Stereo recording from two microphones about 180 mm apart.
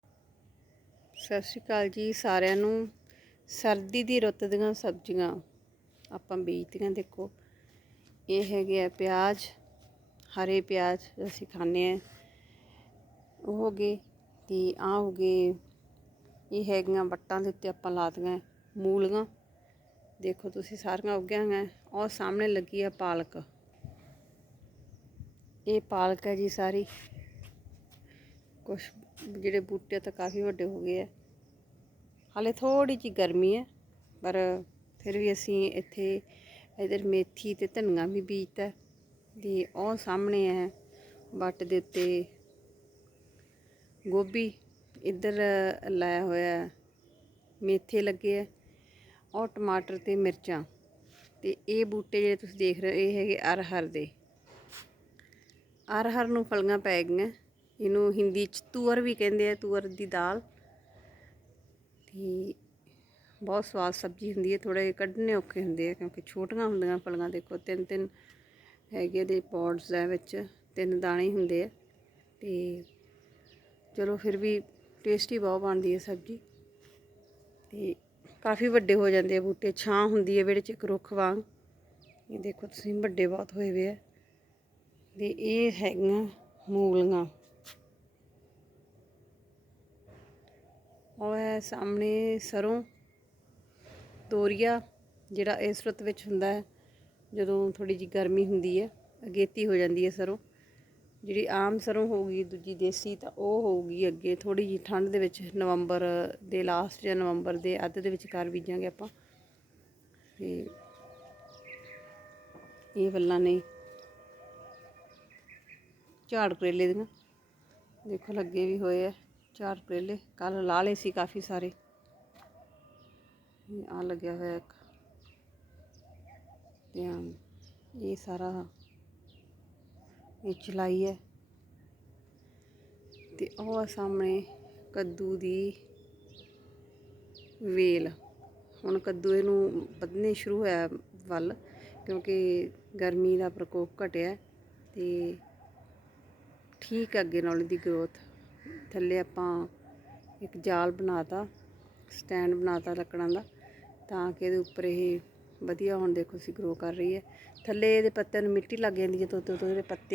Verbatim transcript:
ਸਤਿ ਸ਼੍ਰੀ ਅਕਾਲ ਜੀ ਸਾਰਿਆਂ ਨੂੰ। ਸਰਦੀ ਦੀ ਰੁੱਤ ਦੀਆਂ ਸਬਜ਼ੀਆਂ ਆਪਾਂ ਬੀਜਦੀਆਂ। ਦੇਖੋ ਇਹ ਹੈਗੇ ਆ ਪਿਆਜ਼, ਹਰੇ ਪਿਆਜ਼ ਅਸੀਂ ਖਾਂਦੇ ਆ, ਉਹ ਹੋ ਗਏ। ਤੇ ਆਹ ਹੋ ਗਏ, ਇਹ ਹੈਗੀਆਂ ਵੱਟਾਂ ਦੇ ਉੱਤੇ ਆਪਾਂ ਲਾਤੀਆਂ ਮੂਲੀਆਂ। ਦੇਖੋ ਤੁਸੀਂ ਸਾਰੀਆਂ ਉੱਗੀਆਂ ਹੋਈਆਂ। ਔਰ ਸਾਹਮਣੇ ਲੱਗੀ ਆ ਪਾਲਕ, ਇਹ ਪਾਲਕ ਹੈ ਜੀ ਸਾਰੀ। ਕੁਛ ਜਿਹੜੇ ਬੂਟੇ ਤਾਂ ਕਾਫੀ ਵੱਡੇ ਹੋ ਗਏ ਆ। ਹਾਲੇ ਥੋੜ੍ਹੀ ਜਿਹੀ ਗਰਮੀ ਹੈ, ਪਰ ਫਿਰ ਵੀ ਅਸੀਂ ਇੱਥੇ ਇੱਧਰ ਮੇਥੀ ਅਤੇ ਧਨੀਆ ਵੀ ਬੀਜਤਾ। ਅਤੇ ਉਹ ਸਾਹਮਣੇ ਹੈ ਵੱਟ ਦੇ ਉੱਤੇ ਗੋਭੀ, ਇੱਧਰ ਲਾਇਆ ਹੋਇਆ ਮੇਥੇ ਲੱਗੇ ਆ, ਔਰ ਟਮਾਟਰ ਅਤੇ ਮਿਰਚਾਂ। ਅਤੇ ਇਹ ਬੂਟੇ ਜਿਹੜੇ ਤੁਸੀਂ ਦੇਖ ਰਹੇ ਹੋ ਇਹ ਹੈਗੇ ਅਰਹਰ ਦੇ। ਅਰਹਰ ਨੂੰ ਫਲੀਆਂ ਪੈ ਗਈਆਂ, ਇਹਨੂੰ ਹਿੰਦੀ 'ਚ ਤੂਅਰ ਵੀ ਕਹਿੰਦੇ ਆ, ਤੂਅਰ ਦੀ ਦਾਲ। ਅਤੇ ਬਹੁਤ ਸਵਾਦ ਸਬਜ਼ੀ ਹੁੰਦੀ ਹੈ। ਥੋੜ੍ਹੇ ਜਿਹੇ ਕੱਢਣੇ ਔਖੇ ਹੁੰਦੇ ਆ ਕਿਉਂਕਿ ਛੋਟੀਆਂ ਹੁੰਦੀਆਂ ਫਲੀਆਂ। ਦੇਖੋ ਤਿੰਨ ਤਿੰਨ ਹੈਗੇ ਇਹਦੇ ਪੌਡਸ ਹੈ, ਵਿੱਚ ਤਿੰਨ ਦਾਣੇ ਹੁੰਦੇ ਆ। ਅਤੇ ਚਲੋ ਫਿਰ ਵੀ ਟੇਸਟੀ ਬਹੁਤ ਬਣਦੀ ਹੈ ਸਬਜ਼ੀ। ਅਤੇ ਕਾਫੀ ਵੱਡੇ ਹੋ ਜਾਂਦੇ ਆ ਬੂਟੇ, ਛਾਂ ਹੁੰਦੀ ਹੈ ਵਿਹੜੇ 'ਚ ਇੱਕ ਰੁੱਖ ਵਾਂਗ। ਇਹ ਦੇਖੋ ਤੁਸੀਂ ਵੱਡੇ ਬਹੁਤ ਹੋਏ ਵੇ ਆ। ਅਤੇ ਇਹ ਹੈਗੀਆਂ ਮੂਲੀਆਂ। ਉਹ ਹੈ ਸਾਹਮਣੇ ਸਰੋਂ, ਤੋਰੀਆ ਜਿਹੜਾ ਇਸ ਰੁੱਤ ਵਿੱਚ ਹੁੰਦਾ ਹੈ ਜਦੋਂ ਥੋੜ੍ਹੀ ਜਿਹੀ ਗਰਮੀ ਹੁੰਦੀ ਹੈ, ਅਗੇਤੀ ਹੋ ਜਾਂਦੀ ਹੈ ਸਰੋਂ। ਜਿਹੜੀ ਆਮ ਸਰੋਂ ਹੋਊਗੀ ਦੂਜੀ ਦੇਸੀ, ਤਾਂ ਉਹ ਹੋਊਗੀ ਅੱਗੇ ਥੋੜ੍ਹੀ ਜਿਹੀ ਠੰਡ ਦੇ ਵਿੱਚ, ਨਵੰਬਰ ਦੇ ਲਾਸਟ ਜਾਂ ਨਵੰਬਰ ਦੇ ਅੱਧ ਦੇ ਵਿਚਕਾਰ ਬੀਜਾਂਗੇ ਆਪਾਂ। ਅਤੇ ਇਹ ਵੱਲਾਂ ਨੇ ਝਾੜ ਕਰੇਲੇ ਦੀਆਂ, ਦੇਖੋ ਲੱਗੇ ਵੀ ਹੋਏ ਆ ਝਾੜ ਕਰੇਲੇ। ਕੱਲ੍ਹ ਲਾ ਲਏ ਸੀ ਕਾਫੀ ਸਾਰੇ। ਆਹ ਲੱਗਿਆ ਹੋਇਆ ਇੱਕ, ਅਤੇ ਇਹ ਸਾਰਾ ਇਹ ਚਲਾਈ ਹੈ। ਅਤੇ ਉਹ ਆ ਸਾਹਮਣੇ ਕੱਦੂ ਦੀ ਵੇਲ। ਹੁਣ ਕੱਦੂ ਇਹਨੂੰ ਵੱਧਣੇ ਸ਼ੁਰੂ ਹੋਇਆ ਵੱਲ, ਕਿਉਂਕਿ ਗਰਮੀ ਦਾ ਪ੍ਰਕੋਪ ਘਟਿਆ ਅਤੇ ਠੀਕ ਅੱਗੇ ਨਾਲ ਦੀ ਗਰੋਥ। ਥੱਲੇ ਆਪਾਂ ਇੱਕ ਜਾਲ ਬਣਾ ਤਾ, ਸਟੈਂਡ ਬਣਾ ਤਾ ਲੱਕੜਾਂ ਦਾ, ਤਾਂ ਕਿ ਇਹਦੇ ਉੱਪਰ ਇਹ ਵਧੀਆ ਹੁਣ ਦੇਖੋ ਅਸੀਂ ਗਰੋ ਕਰ ਰਹੀ ਹੈ। ਥੱਲੇ ਇਹਦੇ ਪੱਤਿਆਂ ਨੂੰ ਮਿੱਟੀ ਲੱਗ ਜਾਂਦੀ ਹੈ, ਤੋਂ ਤੋਂ ਇਹਦੇ ਪੱਤੇ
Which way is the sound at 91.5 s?
Centre (ahead or behind).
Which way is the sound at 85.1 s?
Centre (ahead or behind).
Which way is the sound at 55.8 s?
Centre (ahead or behind).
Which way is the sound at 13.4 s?
10° right (ahead or behind).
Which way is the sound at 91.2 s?
Centre (ahead or behind).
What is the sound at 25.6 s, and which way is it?
A woman's voice, 5° left (ahead or behind).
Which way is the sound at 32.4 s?
5° left (ahead or behind).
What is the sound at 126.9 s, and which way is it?
Speech, centre (ahead or behind).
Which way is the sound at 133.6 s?
5° right (ahead or behind).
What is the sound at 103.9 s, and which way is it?
Speech, 10° left (ahead or behind).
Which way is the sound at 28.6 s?
Centre (ahead or behind).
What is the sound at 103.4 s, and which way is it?
Speech, 10° right (ahead or behind).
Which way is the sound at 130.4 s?
Centre (ahead or behind).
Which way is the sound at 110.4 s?
Centre (ahead or behind).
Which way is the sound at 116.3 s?
Centre (ahead or behind).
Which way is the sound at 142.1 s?
5° left (ahead or behind).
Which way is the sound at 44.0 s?
Centre (ahead or behind).